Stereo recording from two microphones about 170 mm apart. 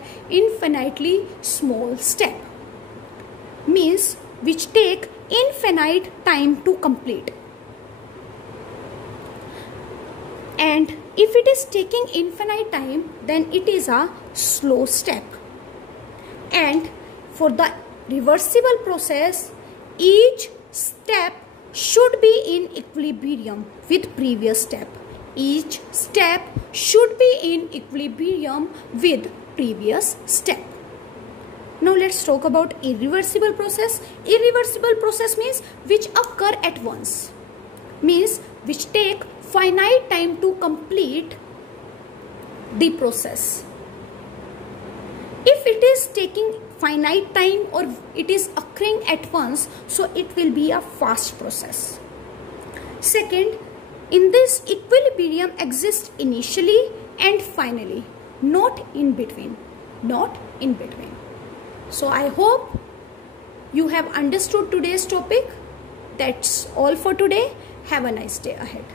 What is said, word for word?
infinitely small step, means which take infinite time to complete. And if it is taking infinite time, then it is a slow step. And for the reversible process, each step should be in equilibrium with previous step. Each step should be in equilibrium with previous step. Now let's talk about irreversible process. Irreversible process means which occur at once, means which take finite time to complete the process. If it is taking finite time or it is occurring at once, so it will be a fast process. Second, in this equilibrium exists initially and finally, not in between, not in between. So I hope you have understood today's topic. That's all for today. Have a nice day ahead.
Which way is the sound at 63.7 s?
60° left (ahead or behind).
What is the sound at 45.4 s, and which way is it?
Speech, 60° left (ahead or behind).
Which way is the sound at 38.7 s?
55° left (ahead or behind).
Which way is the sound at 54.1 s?
60° left (ahead or behind).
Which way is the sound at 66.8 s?
60° left (ahead or behind).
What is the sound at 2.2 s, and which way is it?
A woman's voice, 55° left (ahead or behind).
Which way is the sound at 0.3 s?
55° left (ahead or behind).